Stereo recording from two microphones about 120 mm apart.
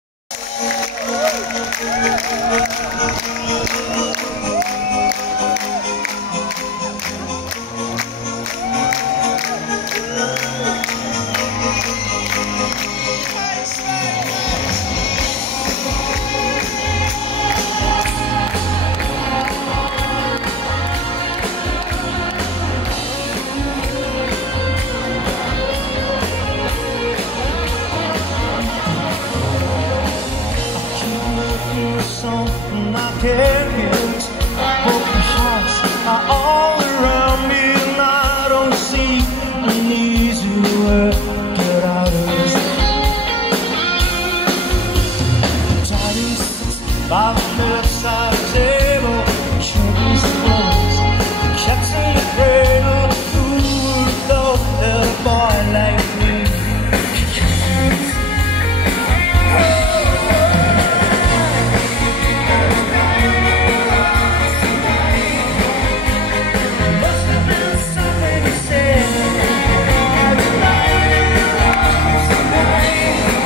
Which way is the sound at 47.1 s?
50° left (ahead or behind).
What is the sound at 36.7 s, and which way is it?
Music, 55° left (ahead or behind).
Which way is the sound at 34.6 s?
55° left (ahead or behind).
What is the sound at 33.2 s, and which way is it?
Music, 55° left (ahead or behind).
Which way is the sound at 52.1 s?
45° left (ahead or behind).